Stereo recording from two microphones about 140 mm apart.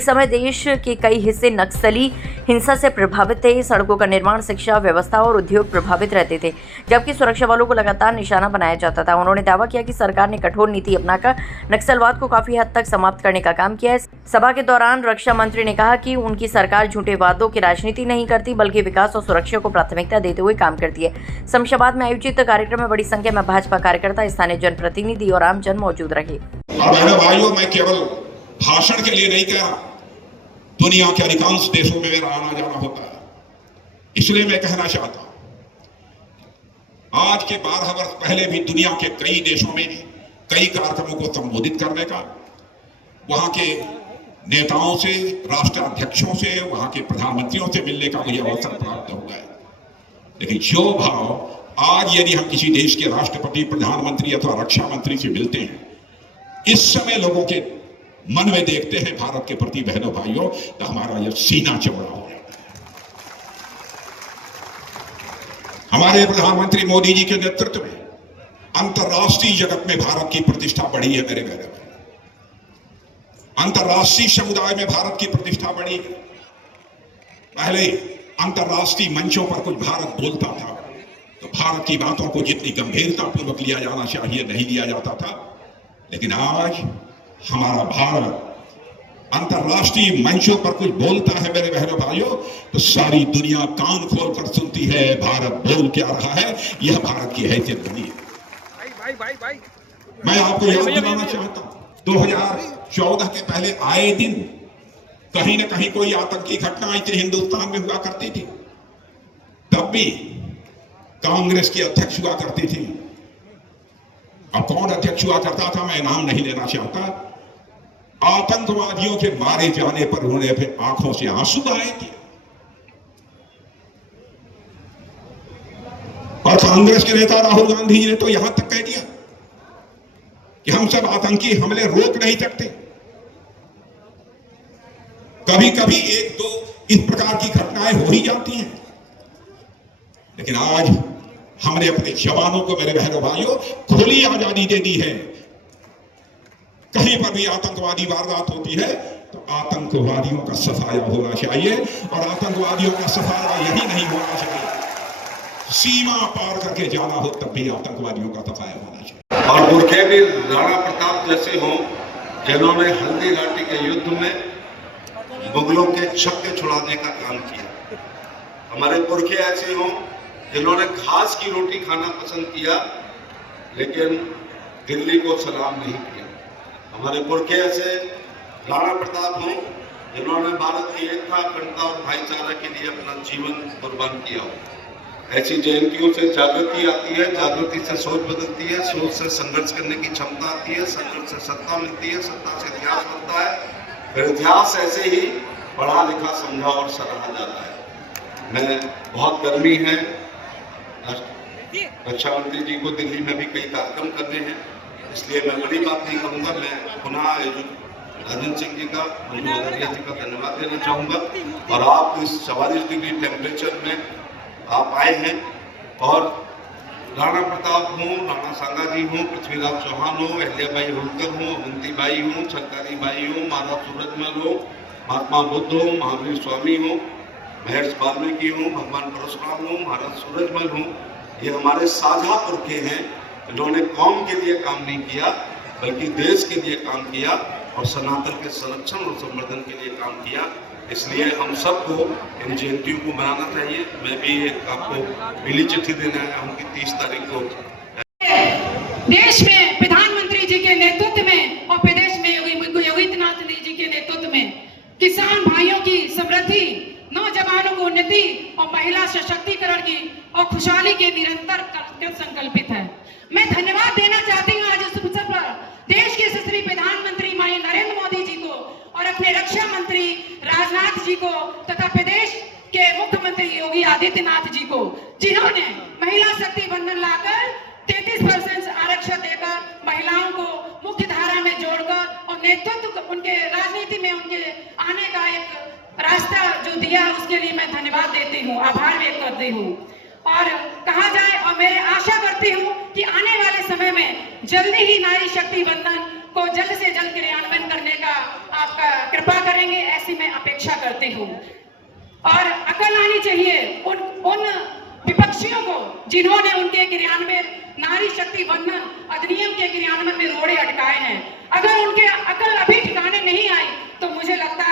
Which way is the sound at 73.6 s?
60° left (ahead or behind).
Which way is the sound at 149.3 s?
60° left (ahead or behind).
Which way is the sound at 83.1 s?
55° left (ahead or behind).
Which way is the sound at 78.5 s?
65° left (ahead or behind).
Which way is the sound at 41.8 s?
55° left (ahead or behind).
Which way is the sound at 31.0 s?
60° left (ahead or behind).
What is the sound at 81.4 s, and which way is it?
A man's voice, 65° left (ahead or behind).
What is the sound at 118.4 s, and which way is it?
A man's voice, 65° left (ahead or behind).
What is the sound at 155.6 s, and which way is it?
A man's voice, 60° left (ahead or behind).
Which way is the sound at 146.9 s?
60° left (ahead or behind).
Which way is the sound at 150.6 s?
65° left (ahead or behind).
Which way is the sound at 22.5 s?
Centre (ahead or behind).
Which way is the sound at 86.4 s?
65° left (ahead or behind).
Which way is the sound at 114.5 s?
60° left (ahead or behind).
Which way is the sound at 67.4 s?
60° left (ahead or behind).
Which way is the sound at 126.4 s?
65° left (ahead or behind).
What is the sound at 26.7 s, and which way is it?
A man's voice, 60° left (ahead or behind).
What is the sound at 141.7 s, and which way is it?
A man's voice, 60° left (ahead or behind).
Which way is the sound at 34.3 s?
55° left (ahead or behind).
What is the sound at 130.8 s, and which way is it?
A man's voice, 65° left (ahead or behind).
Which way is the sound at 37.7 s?
60° left (ahead or behind).